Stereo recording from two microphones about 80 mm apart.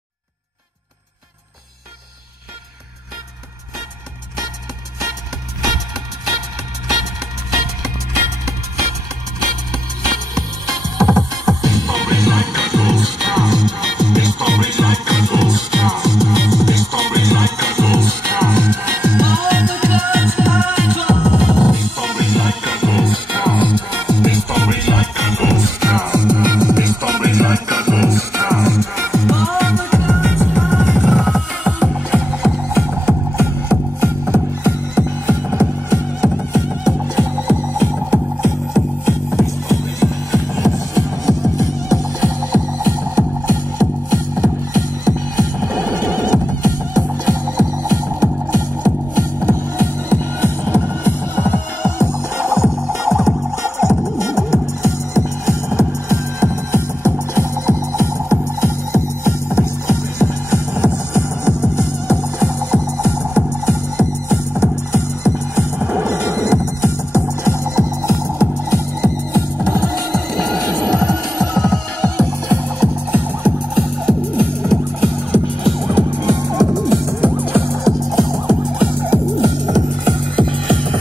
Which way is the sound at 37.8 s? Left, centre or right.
Left.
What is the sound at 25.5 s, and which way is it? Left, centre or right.
Music, centre.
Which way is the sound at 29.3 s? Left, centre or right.
Left.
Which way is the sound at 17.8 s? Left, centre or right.
Right.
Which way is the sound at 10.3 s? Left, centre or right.
Right.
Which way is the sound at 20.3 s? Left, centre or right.
Centre.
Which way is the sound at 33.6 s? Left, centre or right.
Right.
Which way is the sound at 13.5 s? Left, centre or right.
Right.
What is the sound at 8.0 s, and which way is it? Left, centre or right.
Music, right.